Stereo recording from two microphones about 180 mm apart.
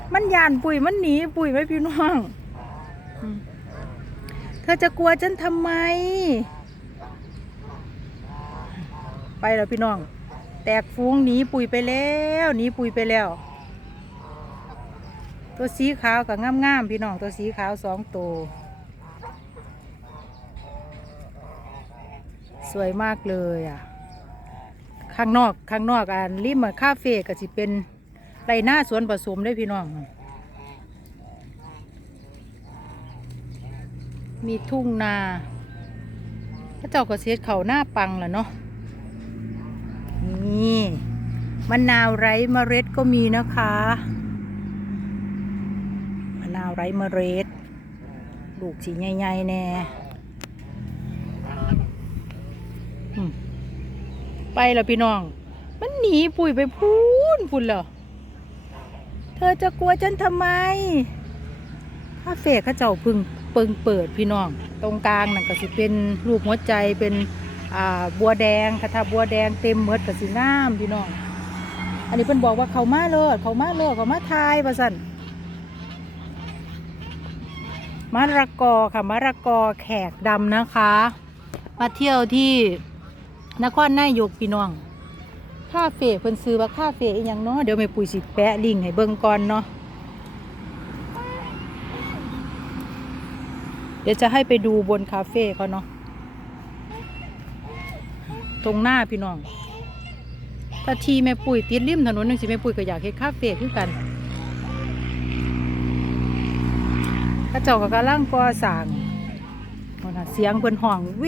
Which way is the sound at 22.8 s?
5° left (ahead or behind).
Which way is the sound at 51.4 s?
55° right (ahead or behind).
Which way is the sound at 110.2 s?
5° left (ahead or behind).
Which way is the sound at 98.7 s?
5° left (ahead or behind).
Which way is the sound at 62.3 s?
15° left (ahead or behind).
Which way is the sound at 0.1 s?
15° left (ahead or behind).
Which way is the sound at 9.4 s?
15° left (ahead or behind).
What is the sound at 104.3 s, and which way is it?
Vehicle, 20° left (ahead or behind).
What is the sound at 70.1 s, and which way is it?
Speech, 35° left (ahead or behind).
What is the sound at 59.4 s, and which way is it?
Speech, centre (ahead or behind).